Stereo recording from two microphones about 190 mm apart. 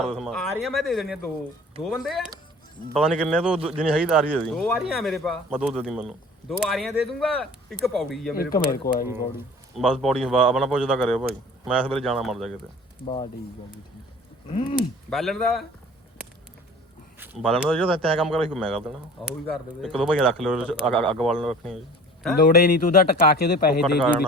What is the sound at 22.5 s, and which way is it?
Speech, 50° left (ahead or behind).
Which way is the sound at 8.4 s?
20° left (ahead or behind).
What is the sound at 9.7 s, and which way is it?
Speech, centre (ahead or behind).